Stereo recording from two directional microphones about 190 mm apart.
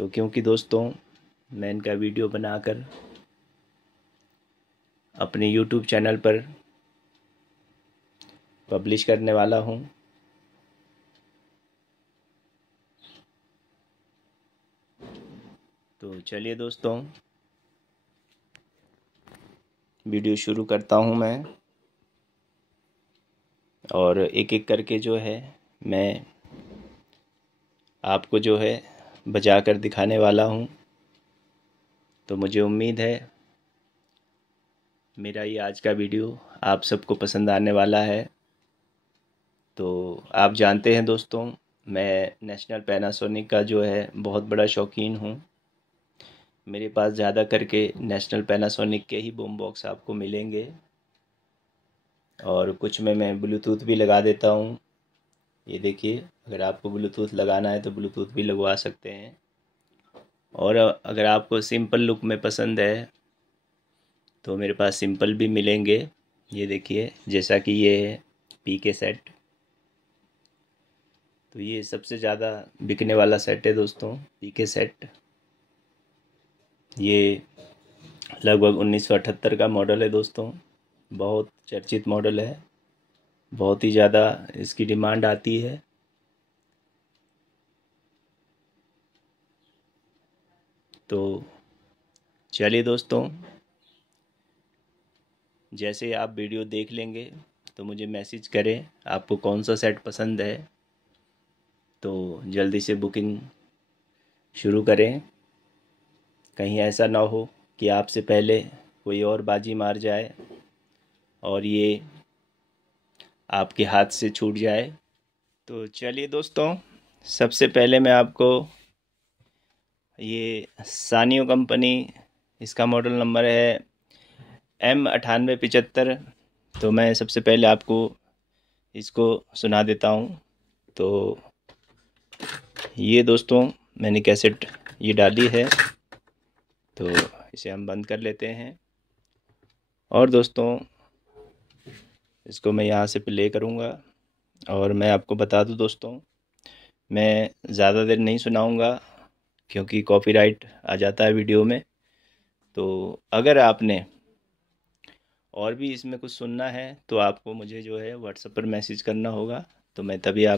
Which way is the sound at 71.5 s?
10° left (ahead or behind).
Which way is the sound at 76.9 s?
15° left (ahead or behind).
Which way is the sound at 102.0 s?
5° left (ahead or behind).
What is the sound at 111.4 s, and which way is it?
Speech, centre (ahead or behind).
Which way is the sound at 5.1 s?
10° left (ahead or behind).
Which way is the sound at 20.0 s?
15° right (ahead or behind).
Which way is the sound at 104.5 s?
10° left (ahead or behind).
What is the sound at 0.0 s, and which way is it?
Speech, 5° left (ahead or behind).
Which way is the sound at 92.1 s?
Centre (ahead or behind).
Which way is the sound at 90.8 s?
10° left (ahead or behind).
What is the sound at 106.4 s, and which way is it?
Speech, 10° left (ahead or behind).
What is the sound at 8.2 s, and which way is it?
Speech, 20° left (ahead or behind).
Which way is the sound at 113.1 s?
Centre (ahead or behind).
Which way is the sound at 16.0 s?
10° left (ahead or behind).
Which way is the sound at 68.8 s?
10° left (ahead or behind).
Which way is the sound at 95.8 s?
Centre (ahead or behind).